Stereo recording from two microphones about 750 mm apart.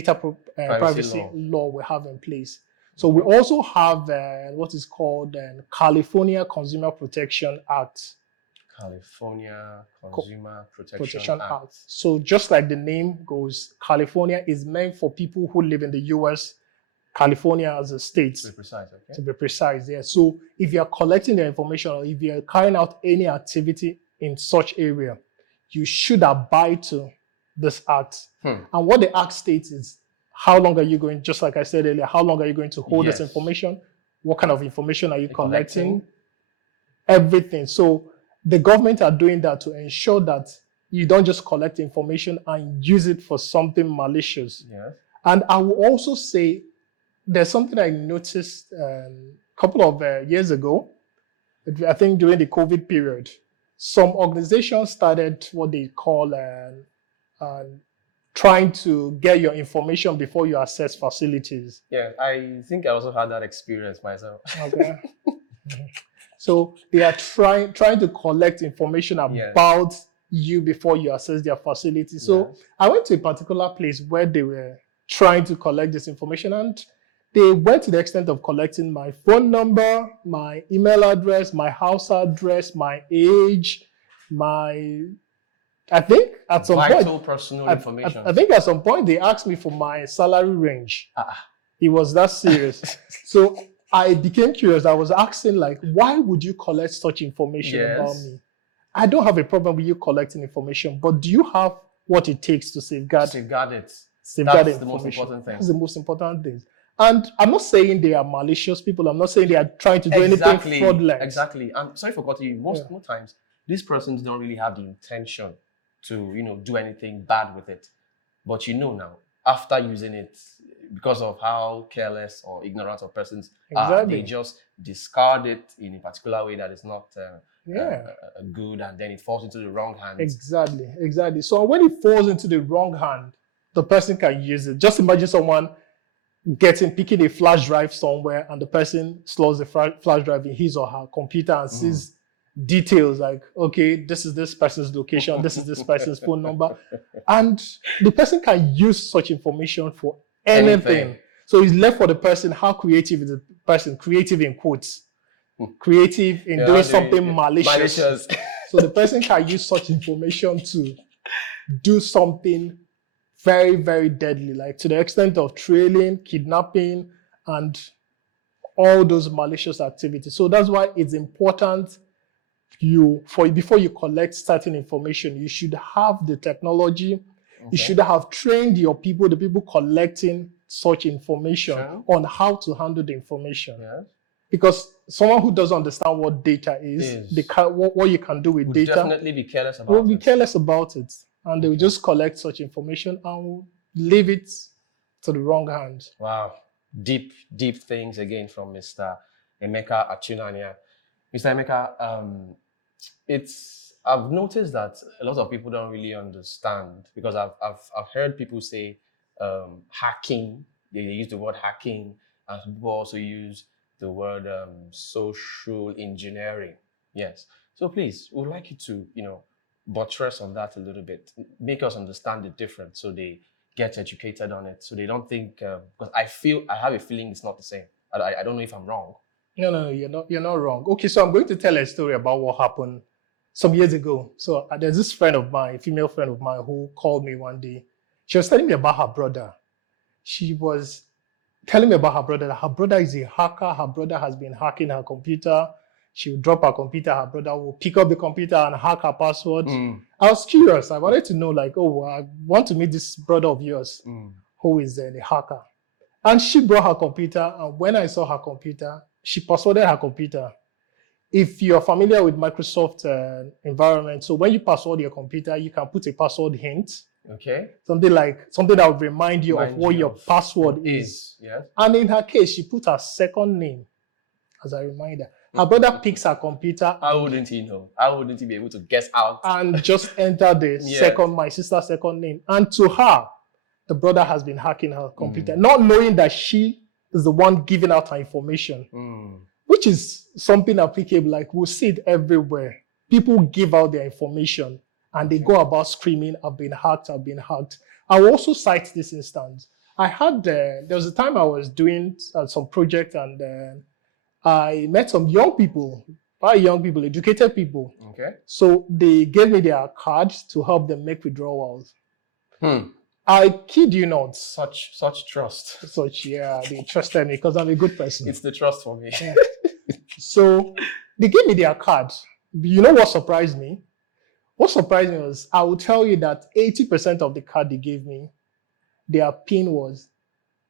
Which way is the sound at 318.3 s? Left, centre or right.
Left.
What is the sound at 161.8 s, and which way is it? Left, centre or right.
Speech, right.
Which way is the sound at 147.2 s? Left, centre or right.
Right.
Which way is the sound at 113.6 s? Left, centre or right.
Left.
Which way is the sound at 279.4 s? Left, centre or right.
Right.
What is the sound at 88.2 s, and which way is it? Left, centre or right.
Speech, right.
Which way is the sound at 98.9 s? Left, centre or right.
Right.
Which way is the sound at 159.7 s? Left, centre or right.
Right.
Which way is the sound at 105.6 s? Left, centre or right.
Right.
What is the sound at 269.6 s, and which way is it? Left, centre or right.
Speech, left.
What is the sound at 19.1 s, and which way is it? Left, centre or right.
Speech, right.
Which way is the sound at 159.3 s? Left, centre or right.
Right.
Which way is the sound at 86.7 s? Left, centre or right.
Left.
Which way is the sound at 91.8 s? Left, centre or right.
Right.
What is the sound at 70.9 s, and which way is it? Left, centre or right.
Speech, right.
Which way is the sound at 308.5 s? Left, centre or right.
Right.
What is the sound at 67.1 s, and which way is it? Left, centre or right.
Speech, right.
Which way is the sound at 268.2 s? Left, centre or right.
Right.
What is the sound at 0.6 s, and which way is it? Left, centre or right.
Speech, right.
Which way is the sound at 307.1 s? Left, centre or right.
Right.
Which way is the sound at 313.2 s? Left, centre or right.
Right.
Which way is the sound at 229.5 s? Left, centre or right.
Right.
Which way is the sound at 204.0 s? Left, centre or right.
Left.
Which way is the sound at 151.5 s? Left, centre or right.
Right.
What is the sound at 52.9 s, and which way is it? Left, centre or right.
Speech, right.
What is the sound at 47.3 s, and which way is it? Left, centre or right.
Speech, right.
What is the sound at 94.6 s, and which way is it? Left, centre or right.
Speech, right.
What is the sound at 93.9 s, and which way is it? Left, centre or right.
Speech, right.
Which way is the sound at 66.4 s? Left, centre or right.
Right.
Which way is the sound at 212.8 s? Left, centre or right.
Left.